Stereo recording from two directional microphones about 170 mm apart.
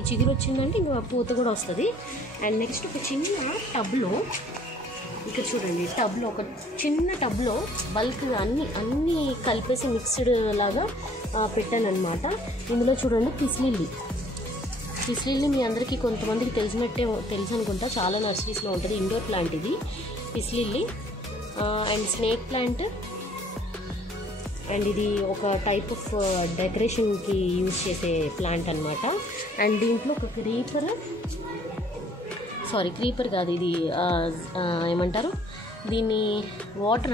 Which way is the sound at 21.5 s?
30° left (ahead or behind).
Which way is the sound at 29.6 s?
60° left (ahead or behind).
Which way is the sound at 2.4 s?
50° left (ahead or behind).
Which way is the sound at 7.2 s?
30° left (ahead or behind).